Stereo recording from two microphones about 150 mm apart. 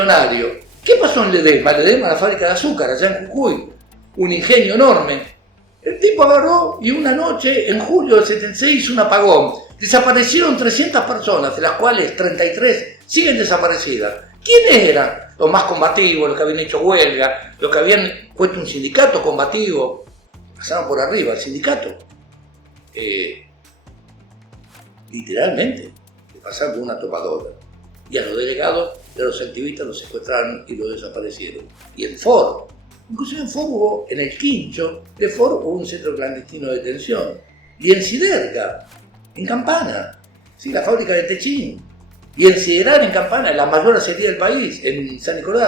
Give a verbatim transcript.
¿Qué pasó en Ledesma? Ledesma, la fábrica de azúcar allá en Jujuy, un ingenio enorme. El tipo agarró y una noche, en julio del setenta y seis, hizo un apagón. Desaparecieron trescientas personas, de las cuales treinta y tres siguen desaparecidas. ¿Quiénes eran? Los más combativos, los que habían hecho huelga, los que habían puesto un sindicato combativo. Pasaron por arriba el sindicato. Eh, literalmente, le pasaron con una topadora. Y a los delegados de los activistas los secuestraron y los desaparecieron. Y en Ford, inclusive en Ford hubo, en el quincho de Ford hubo un centro clandestino de detención. Y en Siderca, en Campana, sí, la fábrica de Techín. Y en Sideral, en Campana, la mayor acería del país, en San Nicolás.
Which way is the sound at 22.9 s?
30° right (ahead or behind).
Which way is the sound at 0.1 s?
30° right (ahead or behind).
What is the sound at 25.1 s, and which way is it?
Speech, 35° right (ahead or behind).